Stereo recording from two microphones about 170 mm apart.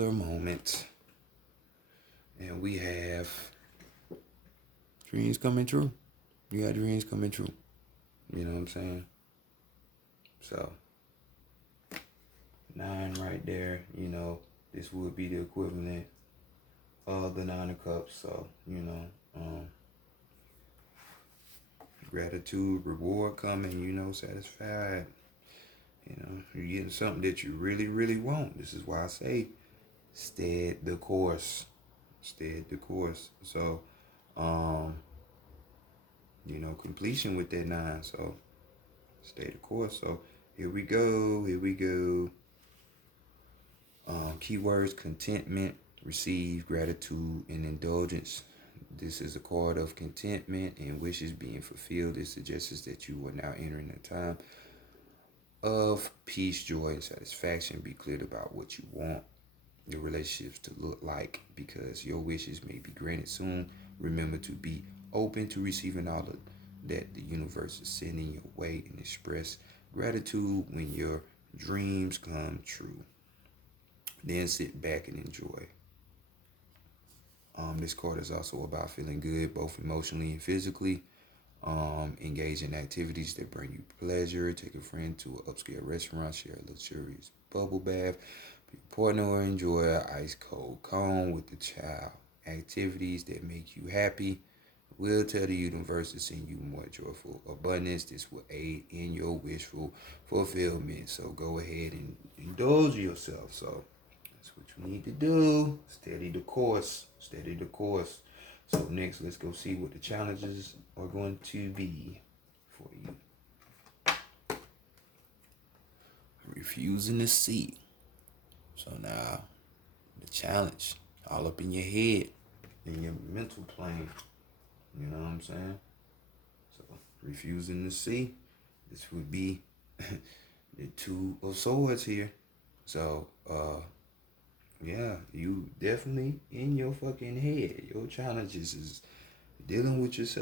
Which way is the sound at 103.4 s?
55° right (ahead or behind).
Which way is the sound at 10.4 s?
60° right (ahead or behind).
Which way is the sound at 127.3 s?
55° right (ahead or behind).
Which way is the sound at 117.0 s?
55° right (ahead or behind).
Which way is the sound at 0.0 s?
60° right (ahead or behind).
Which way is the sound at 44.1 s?
60° right (ahead or behind).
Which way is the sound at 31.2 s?
50° right (ahead or behind).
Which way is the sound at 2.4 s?
65° right (ahead or behind).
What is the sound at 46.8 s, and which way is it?
Speech, 60° right (ahead or behind).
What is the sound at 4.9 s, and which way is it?
Speech, 55° right (ahead or behind).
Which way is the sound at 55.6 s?
65° right (ahead or behind).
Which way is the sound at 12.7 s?
40° right (ahead or behind).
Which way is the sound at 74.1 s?
65° right (ahead or behind).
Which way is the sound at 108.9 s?
40° right (ahead or behind).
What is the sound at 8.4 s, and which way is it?
Speech, 70° right (ahead or behind).